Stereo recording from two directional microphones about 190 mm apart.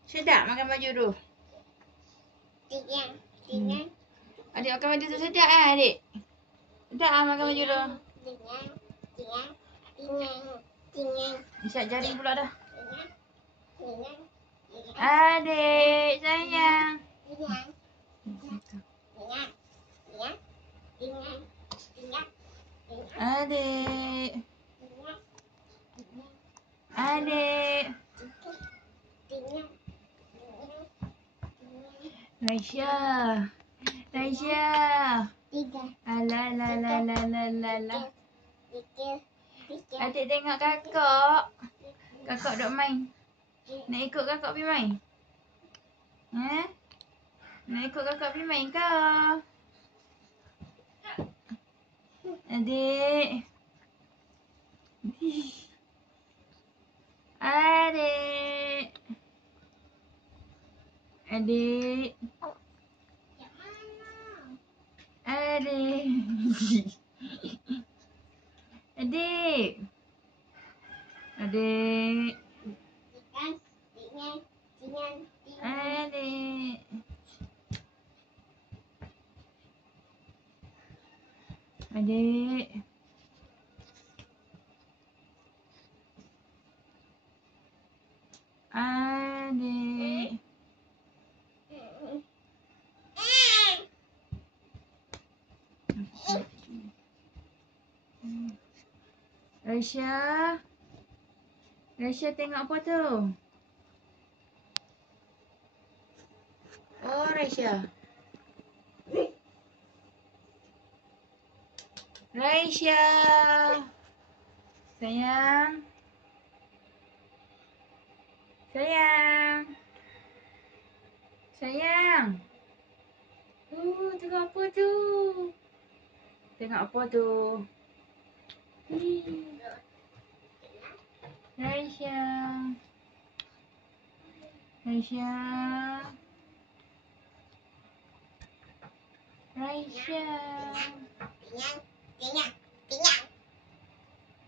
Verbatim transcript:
Sedap makan baju tu. Tiga. Tiga. Hmm. Adik makan baju tu sedap ah, adik. Sedap ah makan baju tu. Tiga. Tiga. Tiga. Tiga. Isyak jari pula dah. Tiga. Tiga. Adik sayang. Tiga. Tiga. Tiga. Tiga. Tiga. Adik. Adik. Raisya. Raisya. Tiga. Alah, alah, alah, alah, alah, alah. Adik tengok kakak. Kakak duk main. Nak ikut kakak pergi main? Eh? Nak ikut kakak pergi main ke? Adik. Adik. Adik. Adik. Adik. Adik. Adik. Adik. Adik. Raisya. Raisya tengok apa tu? Oh, Raisya. Raisya. Sayang. Sayang. Sayang. Oh, tengok apa tu? Tengok apa tu? Raisya. Raisya. Raisya. Pinang, pinang, pinang.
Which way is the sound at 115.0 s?
40° right (ahead or behind).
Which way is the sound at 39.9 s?
15° right (ahead or behind).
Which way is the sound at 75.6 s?
5° right (ahead or behind).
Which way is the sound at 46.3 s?
20° right (ahead or behind).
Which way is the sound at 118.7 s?
40° right (ahead or behind).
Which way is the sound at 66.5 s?
Centre (ahead or behind).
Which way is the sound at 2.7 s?
40° right (ahead or behind).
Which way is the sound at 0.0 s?
50° right (ahead or behind).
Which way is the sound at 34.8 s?
15° right (ahead or behind).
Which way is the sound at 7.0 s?
30° right (ahead or behind).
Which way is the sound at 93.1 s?
35° left (ahead or behind).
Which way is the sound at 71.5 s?
Centre (ahead or behind).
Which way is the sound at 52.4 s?
15° right (ahead or behind).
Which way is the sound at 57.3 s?
5° right (ahead or behind).